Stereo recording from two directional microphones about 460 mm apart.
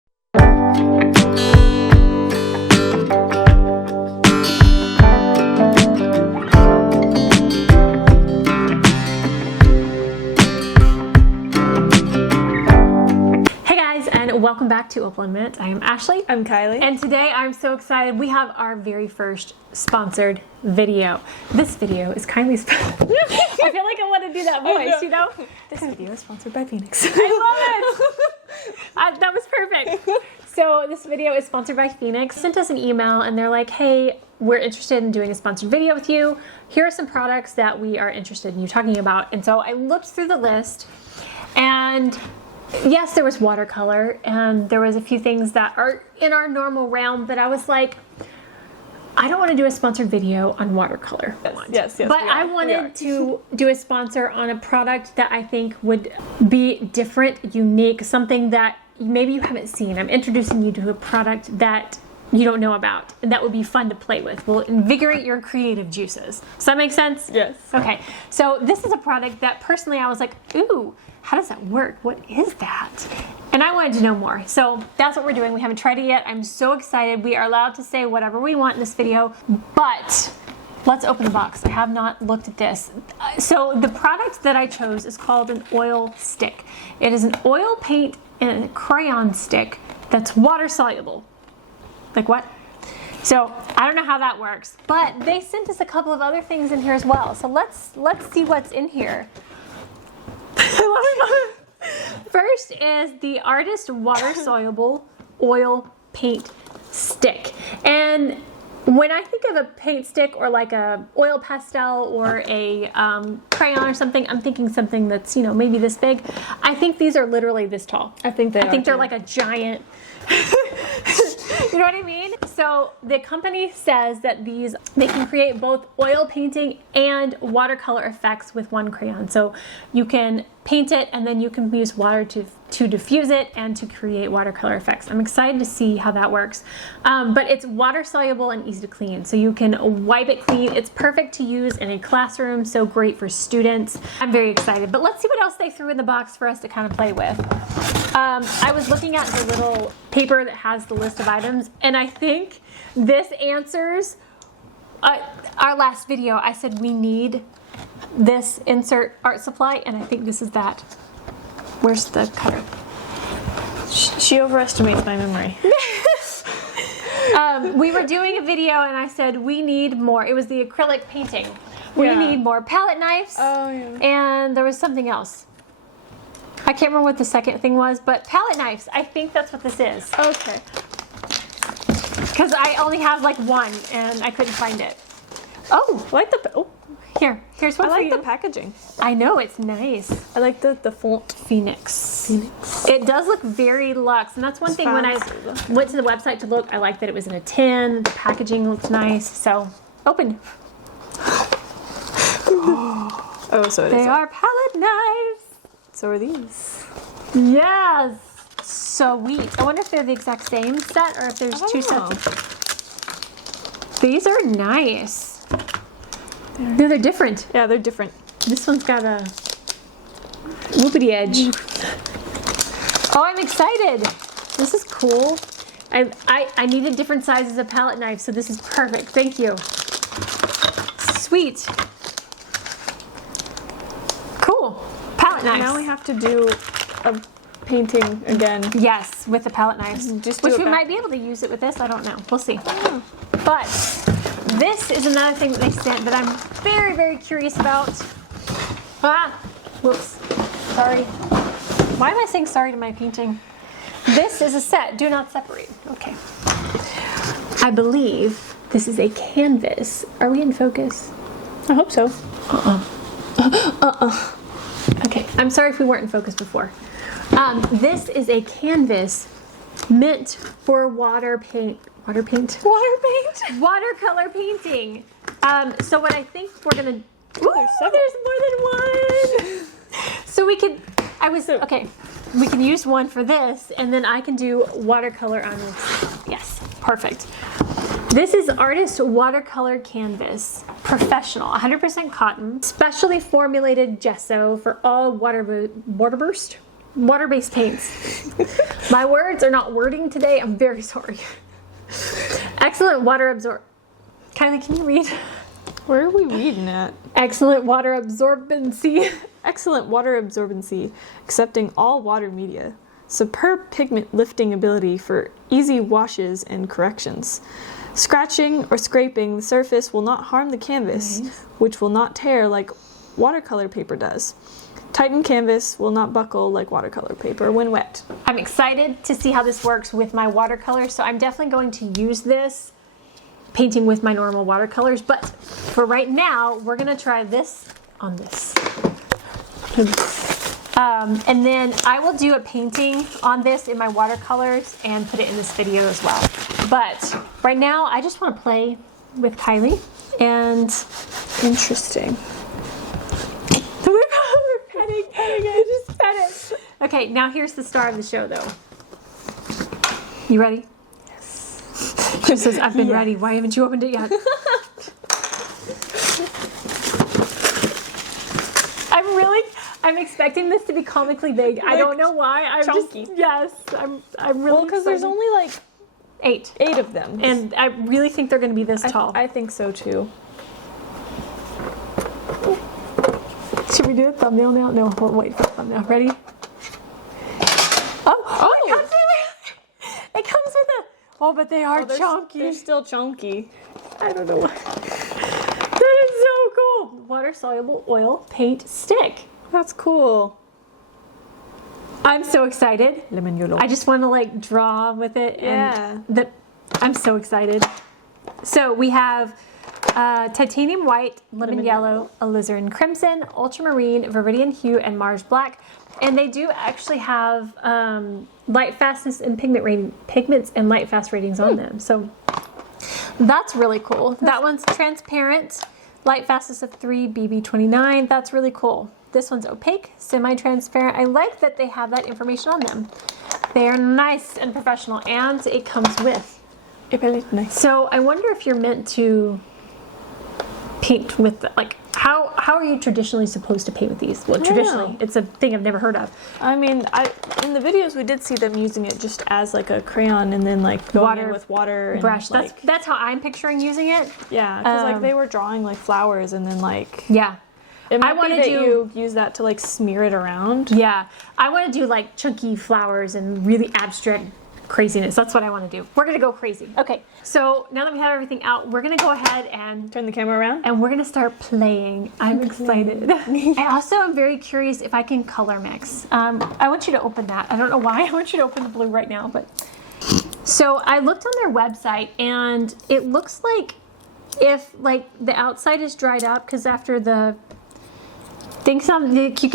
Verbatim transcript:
Welcome back to Opal in Minutes. I am Ashley. I'm Kylie. And today I'm so excited. We have our very first sponsored video. This video is kindly sponsored. I feel like I want to do that voice, you know? This video is sponsored by Phoenix. I love it. uh, that was perfect. So this video is sponsored by Phoenix. Sent us an email and they're like, hey, we're interested in doing a sponsored video with you. Here are some products that we are interested in you talking about. And so I looked through the list and yes, there was watercolor and there was a few things that are in our normal realm, but I was like, I don't want to do a sponsored video on watercolor. Yes, yes, yes. But I wanted to do a sponsor on a product that I think would be different, unique, something that maybe you haven't seen. I'm introducing you to a product that you don't know about and that would be fun to play with. Will invigorate your creative juices. Does that make sense? Yes. Okay, so this is a product that personally I was like, ooh, how does that work? What is that? And I wanted to know more. So that's what we're doing. We haven't tried it yet. I'm so excited. We are allowed to say whatever we want in this video, but let's open the box. I have not looked at this. So the product that I chose is called an oil stick. It is an oil paint and a crayon stick that's water soluble. Like what? So I don't know how that works, but they sent us a couple of other things in here as well. So let's let's see what's in here. I love it. First is the Artist Water Soluble Oil Paint Stick. And when I think of a paint stick or like a oil pastel or a um, crayon or something, I'm thinking something that's, you know, maybe this big. I think these are literally this tall. I think they I think they're too. Like a giant. You know what I mean? So the company says that these, they can create both oil painting and watercolor effects with one crayon. So you can paint it and then you can use water to, to diffuse it and to create watercolor effects. I'm excited to see how that works. Um, but it's water soluble and easy to clean. So you can wipe it clean. It's perfect to use in a classroom. So great for students. I'm very excited, but let's see what else they threw in the box for us to kind of play with. Um, I was looking at the little paper that has the list of items, and I think this answers uh, our last video. I said we need this insert art supply, and I think this is that. Where's the cutter? She overestimates my memory. um, we were doing a video, and I said we need more. It was the acrylic painting. We yeah. need more palette knives, oh, yeah. and there was something else. I can't remember what the second thing was, but palette knives. I think that's what this is. Okay. Because I only have like one, and I couldn't find it. Oh, I like the. Oh, here, here's one. I like the packaging. I know, it's nice. I like the the font. Phoenix. Phoenix. It does look very luxe, and that's one it's thing. When I went to the website to look, I liked that it was in a tin. The packaging looks nice. So, open. Oh, so it is. They are palette knives. So are these. Yes. Sweet. I wonder if they're the exact same set or if there's two know. sets. These are nice. They're, no, they're different. Yeah, they're different. This one's got a whoopity edge. Oh, I'm excited. This is cool. I, I, I needed different sizes of palette knives, so this is perfect. Thank you. Sweet. Knives. Now we have to do a painting again. Yes, with the palette knives. Just Which we back. might be able to use it with this. I don't know. We'll see. Oh. But this is another thing that they sent that I'm very, very curious about. Ah, Whoops. Sorry. Why am I saying sorry to my painting? This is a set. Do not separate. Okay. I believe this is a canvas. Are we in focus? I hope so. Uh-uh. Uh-uh. Okay. I'm sorry if we weren't in focus before. Um, this is a canvas meant for water paint. Water paint? Water paint? Watercolor painting. Um, so what I think we're going to... Ooh, there's, there's more than one! So we could... I was... Okay. We can use one for this, and then I can do watercolor on this. Yes. Perfect. This is Artist Watercolor Canvas. Professional. one hundred percent cotton. Specially formulated gesso for all water... Waterburst? Water-based paints. My words are not wording today. I'm very sorry. Excellent water absorb... Kylie, can you read? Where are we reading at? Excellent water absorbency. Excellent water absorbency, accepting all water media. Superb pigment lifting ability for easy washes and corrections. Scratching or scraping the surface will not harm the canvas, nice. Which will not tear like watercolor paper does. Tightened canvas will not buckle like watercolor paper when wet. I'm excited to see how this works with my watercolors, so I'm definitely going to use this painting with my normal watercolors, but for right now, we're gonna try this on this. Um, and then I will do a painting on this in my watercolors and put it in this video as well. But right now, I just wanna play with Kylie, and interesting. Petting, petting, I just pet it. Okay, now here's the star of the show, though. You ready? Yes. Chris says, I've been yes. ready. Why haven't you opened it yet? I'm really, I'm expecting this to be comically big. Like, I don't know why. I'm chunky. Just, yes, I'm, I'm really Well, because there's only like eight. Eight of them. And I really think they're going to be this I, tall. I think so, too. Should we do a thumbnail now? No, we'll wait for the thumbnail. Ready? Oh, oh, it comes with a, it comes with a, oh, but they are oh, they're, chunky. They're still chunky. I don't know why. That is so cool. Water-soluble oil paint stick. That's cool. I'm so excited. Lemon yellow. I just want to like draw with it. Yeah. And the, I'm so excited. So we have Uh, titanium white, lemon, lemon yellow, alizarin crimson, ultramarine, viridian hue, and Mars black. And they do actually have um, light fastness and pigment rating, pigments and light fast ratings on hmm. them. So that's really cool. That's that one's transparent, light fastness of three, B B twenty-nine. That's really cool. This one's opaque, semi-transparent. I like that they have that information on them. They are nice and professional, and it comes with. Nice. So I wonder if you're meant to paint with the, like how how are you traditionally supposed to paint with these? Well, traditionally know. It's a thing I've never heard of. I mean, I in the videos we did see them using it just as like a crayon and then like going water in with water and brush. Like, that's that's how I'm picturing using it. Yeah, because um, like they were drawing like flowers and then like yeah. It might I want to do you use that to like smear it around. Yeah, I want to do like chunky flowers and really abstract craziness. That's what I want to do. We're gonna go crazy. Okay, so now that we have everything out, we're gonna go ahead and turn the camera around and we're gonna start playing. I'm excited. I also am very curious if I can color mix. Um, I want you to open that. I don't know why I want you to open the blue right now, but so I looked on their website and it looks like if like the outside is dried up because after the things on the you can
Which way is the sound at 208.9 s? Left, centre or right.
Right.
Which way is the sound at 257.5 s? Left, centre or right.
Right.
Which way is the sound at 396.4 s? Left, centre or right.
Right.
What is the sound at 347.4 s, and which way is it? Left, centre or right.
Speech, right.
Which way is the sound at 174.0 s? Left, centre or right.
Right.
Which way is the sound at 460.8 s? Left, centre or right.
Right.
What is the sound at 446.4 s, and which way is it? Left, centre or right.
Speech, left.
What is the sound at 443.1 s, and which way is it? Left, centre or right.
A woman's voice, right.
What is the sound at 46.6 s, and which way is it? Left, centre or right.
A woman's voice, right.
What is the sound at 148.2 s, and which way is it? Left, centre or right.
Speech, right.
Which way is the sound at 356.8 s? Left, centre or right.
Right.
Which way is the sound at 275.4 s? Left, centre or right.
Right.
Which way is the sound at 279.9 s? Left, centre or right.
Right.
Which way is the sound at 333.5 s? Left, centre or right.
Right.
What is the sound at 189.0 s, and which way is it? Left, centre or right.
Speech, right.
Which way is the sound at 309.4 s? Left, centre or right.
Left.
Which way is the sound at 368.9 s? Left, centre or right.
Right.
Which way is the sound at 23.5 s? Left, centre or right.
Centre.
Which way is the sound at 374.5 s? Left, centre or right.
Left.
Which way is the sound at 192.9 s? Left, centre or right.
Right.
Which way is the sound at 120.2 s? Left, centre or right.
Right.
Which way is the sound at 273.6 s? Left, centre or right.
Right.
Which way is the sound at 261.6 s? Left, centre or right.
Centre.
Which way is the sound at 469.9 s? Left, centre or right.
Left.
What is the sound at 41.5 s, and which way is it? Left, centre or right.
Speech, right.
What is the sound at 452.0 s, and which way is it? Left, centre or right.
A woman's voice, right.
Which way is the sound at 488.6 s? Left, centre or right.
Right.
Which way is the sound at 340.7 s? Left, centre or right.
Right.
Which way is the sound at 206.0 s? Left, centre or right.
Left.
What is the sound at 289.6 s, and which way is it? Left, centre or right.
A woman's voice, right.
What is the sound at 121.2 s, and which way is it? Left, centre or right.
Speech, right.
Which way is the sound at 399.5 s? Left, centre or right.
Left.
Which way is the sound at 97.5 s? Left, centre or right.
Right.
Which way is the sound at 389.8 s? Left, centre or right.
Right.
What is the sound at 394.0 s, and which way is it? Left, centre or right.
A woman's voice, right.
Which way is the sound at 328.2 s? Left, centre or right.
Right.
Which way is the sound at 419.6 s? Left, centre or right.
Centre.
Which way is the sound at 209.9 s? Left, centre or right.
Right.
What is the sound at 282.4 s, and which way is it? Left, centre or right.
A woman's voice, right.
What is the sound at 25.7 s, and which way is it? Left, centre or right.
Speech, left.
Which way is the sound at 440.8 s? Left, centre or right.
Right.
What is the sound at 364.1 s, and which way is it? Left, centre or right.
Speech, left.